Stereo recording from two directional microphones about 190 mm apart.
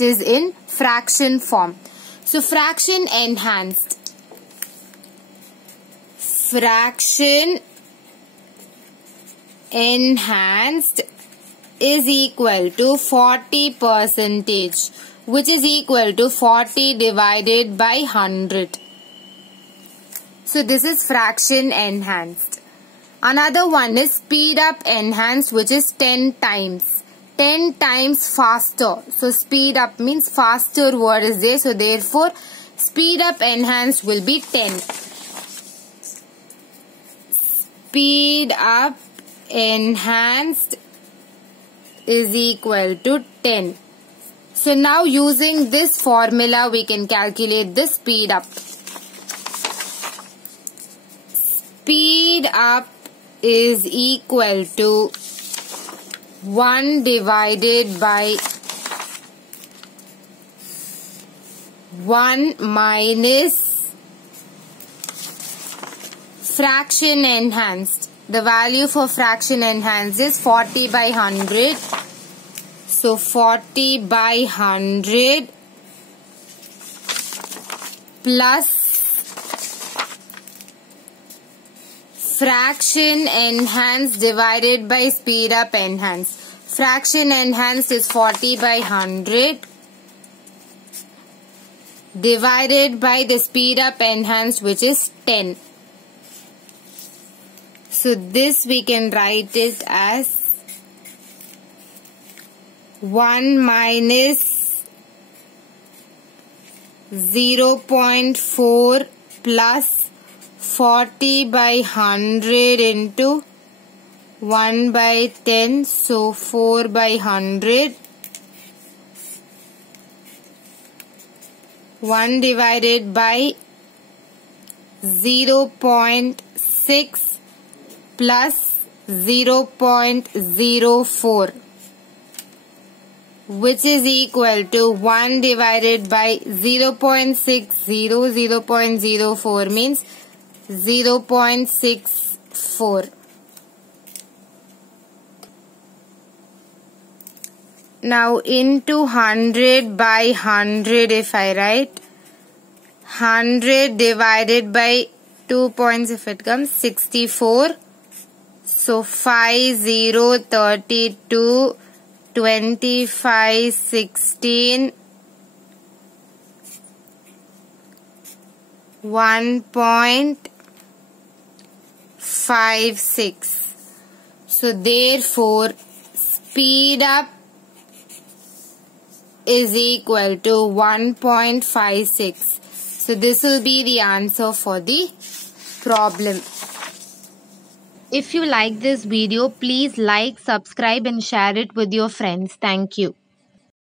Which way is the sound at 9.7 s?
35° left (ahead or behind).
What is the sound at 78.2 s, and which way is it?
Speech, 25° left (ahead or behind).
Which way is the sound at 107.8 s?
35° left (ahead or behind).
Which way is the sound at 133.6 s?
30° left (ahead or behind).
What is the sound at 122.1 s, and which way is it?
Speech, 35° left (ahead or behind).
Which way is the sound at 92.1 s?
25° left (ahead or behind).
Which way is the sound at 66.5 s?
25° left (ahead or behind).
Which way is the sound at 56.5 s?
25° left (ahead or behind).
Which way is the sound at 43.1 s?
25° left (ahead or behind).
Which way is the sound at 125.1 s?
30° left (ahead or behind).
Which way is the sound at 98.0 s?
35° left (ahead or behind).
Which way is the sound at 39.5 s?
30° left (ahead or behind).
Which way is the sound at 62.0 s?
25° left (ahead or behind).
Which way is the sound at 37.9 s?
30° left (ahead or behind).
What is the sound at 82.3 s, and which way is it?
Speech, 25° left (ahead or behind).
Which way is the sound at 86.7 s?
20° left (ahead or behind).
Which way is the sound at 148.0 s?
10° left (ahead or behind).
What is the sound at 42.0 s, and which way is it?
A woman's voice, 25° left (ahead or behind).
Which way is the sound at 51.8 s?
30° left (ahead or behind).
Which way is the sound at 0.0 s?
15° left (ahead or behind).